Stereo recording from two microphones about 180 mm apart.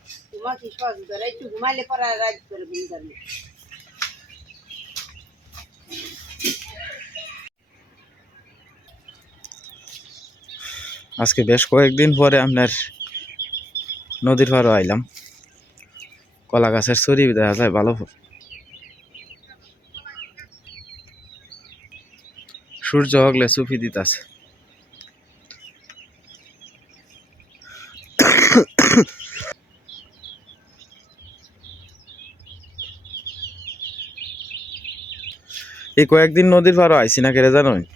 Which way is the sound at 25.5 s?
10° left (ahead or behind).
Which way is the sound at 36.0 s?
15° left (ahead or behind).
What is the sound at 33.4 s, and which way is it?
Chicken, 65° left (ahead or behind).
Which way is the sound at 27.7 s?
15° left (ahead or behind).